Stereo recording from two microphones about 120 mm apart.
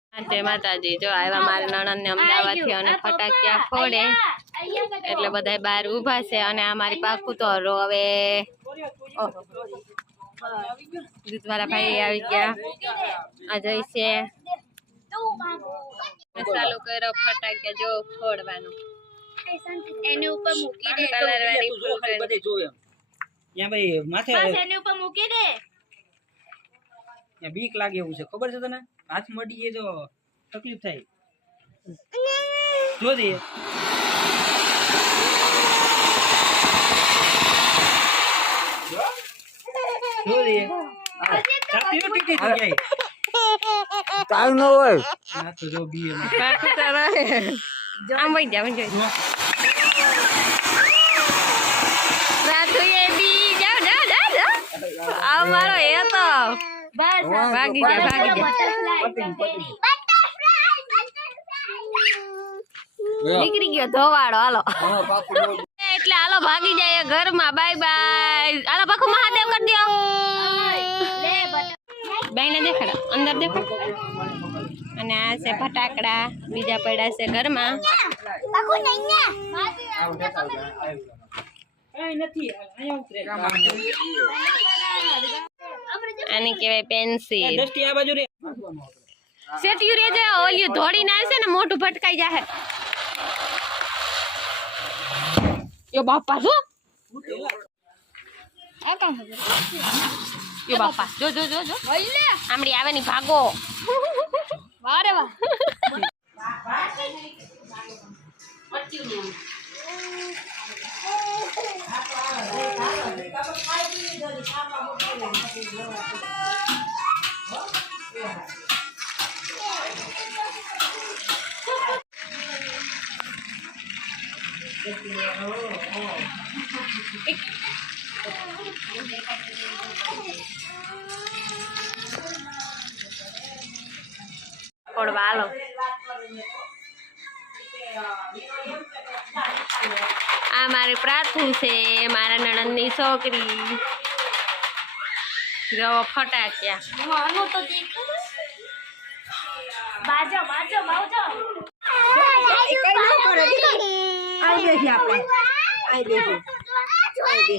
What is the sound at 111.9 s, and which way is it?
Speech, 15° right (ahead or behind).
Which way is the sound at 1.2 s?
20° right (ahead or behind).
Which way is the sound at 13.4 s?
10° right (ahead or behind).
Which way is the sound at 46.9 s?
20° right (ahead or behind).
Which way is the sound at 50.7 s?
20° right (ahead or behind).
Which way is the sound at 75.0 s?
15° right (ahead or behind).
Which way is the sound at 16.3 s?
5° right (ahead or behind).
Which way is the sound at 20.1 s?
90° right.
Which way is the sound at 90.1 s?
10° right (ahead or behind).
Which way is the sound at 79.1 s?
35° left (ahead or behind).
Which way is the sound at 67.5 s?
5° right (ahead or behind).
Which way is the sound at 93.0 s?
Centre (ahead or behind).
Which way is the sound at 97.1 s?
50° left (ahead or behind).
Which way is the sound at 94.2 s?
Centre (ahead or behind).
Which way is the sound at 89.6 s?
20° right (ahead or behind).